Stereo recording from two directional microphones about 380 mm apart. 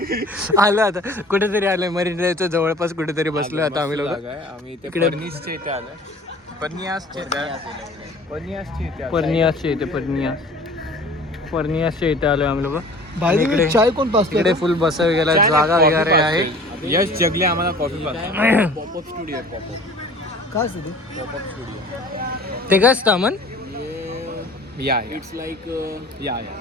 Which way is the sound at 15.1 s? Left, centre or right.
Right.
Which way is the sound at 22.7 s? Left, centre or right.
Centre.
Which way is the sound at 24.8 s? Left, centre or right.
Right.